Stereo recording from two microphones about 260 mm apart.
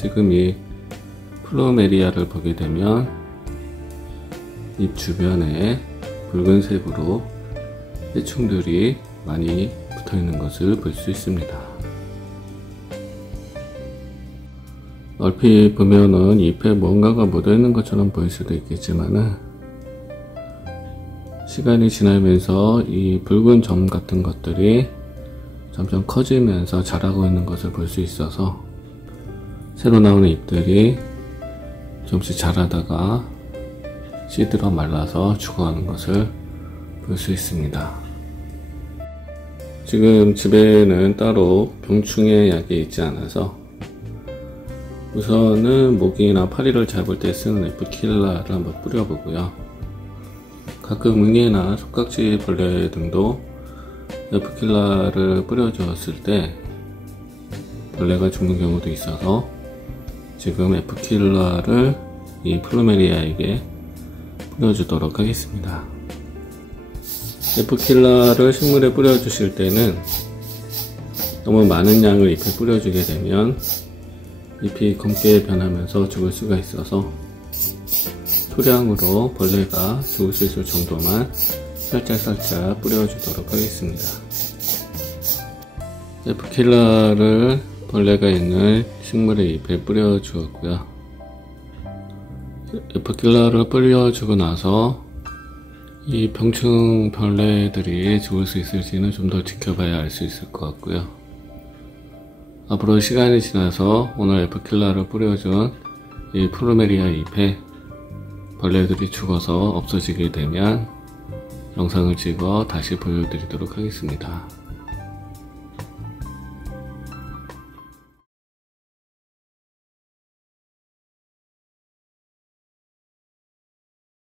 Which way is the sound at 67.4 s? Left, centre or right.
Centre.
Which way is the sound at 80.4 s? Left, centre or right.
Left.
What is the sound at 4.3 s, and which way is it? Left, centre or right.
Speech, centre.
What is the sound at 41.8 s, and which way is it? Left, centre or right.
Speech, centre.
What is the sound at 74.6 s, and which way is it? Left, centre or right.
Speech, centre.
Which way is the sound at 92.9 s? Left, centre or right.
Centre.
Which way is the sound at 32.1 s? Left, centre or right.
Centre.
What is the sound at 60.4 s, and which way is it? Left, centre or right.
Speech, centre.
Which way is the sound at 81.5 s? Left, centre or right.
Centre.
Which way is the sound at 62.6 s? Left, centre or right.
Centre.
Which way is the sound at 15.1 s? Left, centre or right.
Centre.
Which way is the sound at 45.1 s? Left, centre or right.
Centre.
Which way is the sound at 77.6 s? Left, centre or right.
Left.